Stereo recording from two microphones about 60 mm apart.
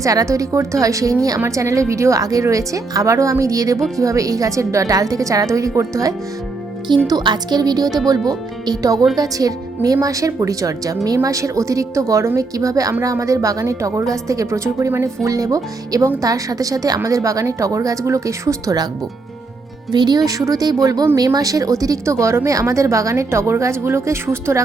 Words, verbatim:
চারা তৈরি করতে হয় সেই নিয়ে আমার চ্যানেলে ভিডিও আগে রয়েছে, আবারও আমি দিয়ে দেবো কিভাবে এই গাছের ডাল থেকে চারা তৈরি করতে হয়। কিন্তু আজকের ভিডিওতে বলবো এই টগর গাছের মে মাসের পরিচর্যা, মে মাসের অতিরিক্ত গরমে কিভাবে আমরা আমাদের বাগানের টগর গাছ থেকে প্রচুর পরিমাণে ফুল নেব এবং তার সাথে সাথে আমাদের বাগানের টগর গাছগুলোকে সুস্থ রাখবো। ভিডিওর শুরুতেই বলবো মে মাসের অতিরিক্ত গরমে আমাদের বাগানের টগর গাছগুলোকে সুস্থ রাখ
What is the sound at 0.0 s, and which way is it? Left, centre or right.
Speech, right.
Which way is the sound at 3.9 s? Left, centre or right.
Right.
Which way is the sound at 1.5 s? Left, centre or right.
Right.